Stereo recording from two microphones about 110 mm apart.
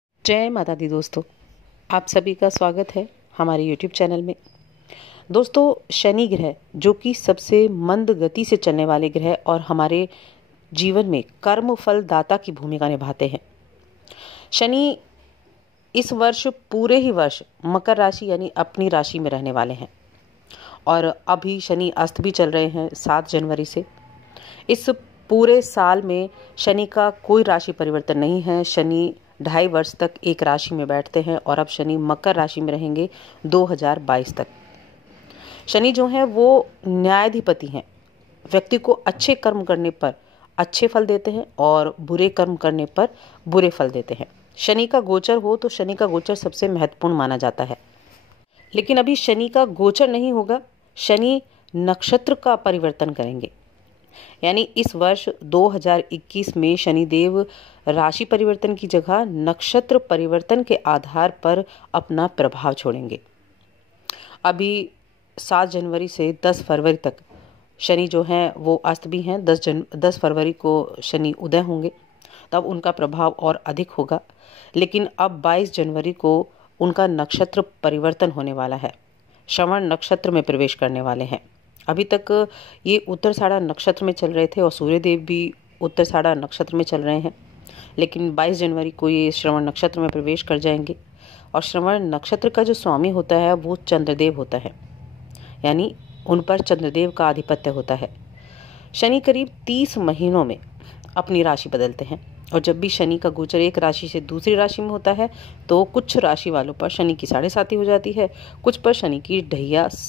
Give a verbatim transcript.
जय माता दी दोस्तों, आप सभी का स्वागत है हमारे यूट्यूब चैनल में। दोस्तों, शनि ग्रह जो कि सबसे मंद गति से चलने वाले ग्रह और हमारे जीवन में कर्म फल दाता की भूमिका निभाते हैं। शनि इस वर्ष पूरे ही वर्ष मकर राशि यानी अपनी राशि में रहने वाले हैं और अभी शनि अस्त भी चल रहे हैं सात जनवरी से। इस पूरे साल में शनि का कोई राशि परिवर्तन नहीं है। शनि ढाई वर्ष तक एक राशि में बैठते हैं और अब शनि मकर राशि में रहेंगे दो हज़ार बाईस तक। शनि जो है वो न्यायाधिपति हैं। व्यक्ति को अच्छे कर्म करने पर अच्छे फल देते हैं और बुरे कर्म करने पर बुरे फल देते हैं। शनि का गोचर हो तो शनि का गोचर सबसे महत्वपूर्ण माना जाता है, लेकिन अभी शनि का गोचर नहीं होगा। शनि नक्षत्र का परिवर्तन करेंगे, यानी इस वर्ष दो हज़ार इक्कीस में शनिदेव राशि परिवर्तन की जगह नक्षत्र परिवर्तन के आधार पर अपना प्रभाव छोड़ेंगे। अभी सात जनवरी से दस फरवरी तक शनि जो हैं वो अस्त भी हैं। दस जन दस फरवरी को शनि उदय होंगे, तब उनका प्रभाव और अधिक होगा। लेकिन अब बाईस जनवरी को उनका नक्षत्र परिवर्तन होने वाला है। श्रवण नक्षत्र में प्रवेश करने वाले हैं। अभी तक ये उत्तराषाढ़ा नक्षत्र में चल रहे थे और सूर्यदेव भी उत्तराषाढ़ा नक्षत्र में चल रहे हैं, लेकिन बाईस जनवरी को ये श्रवण नक्षत्र में प्रवेश कर जाएंगे। और श्रवण नक्षत्र का जो स्वामी होता है वो चंद्रदेव होता है, यानी उन पर चंद्रदेव का आधिपत्य होता है। शनि करीब तीस महीनों में अपनी राशि बदलते हैं और जब भी शनि का गोचर एक राशि से दूसरी राशि में होता है तो कुछ राशि वालों पर शनि की साढ़े साती हो जाती है, कुछ पर शनि की ढैया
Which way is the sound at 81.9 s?
60° left (ahead or behind).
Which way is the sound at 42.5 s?
50° left (ahead or behind).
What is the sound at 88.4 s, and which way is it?
Speech, 65° left (ahead or behind).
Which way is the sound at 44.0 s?
55° left (ahead or behind).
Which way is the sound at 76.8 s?
45° left (ahead or behind).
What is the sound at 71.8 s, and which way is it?
Speech, 70° left (ahead or behind).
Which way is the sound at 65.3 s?
50° left (ahead or behind).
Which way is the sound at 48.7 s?
70° left (ahead or behind).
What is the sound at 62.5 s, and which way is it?
Speech, 60° left (ahead or behind).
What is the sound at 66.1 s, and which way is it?
Speech, 50° left (ahead or behind).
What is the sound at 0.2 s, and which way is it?
A woman's voice, 75° left (ahead or behind).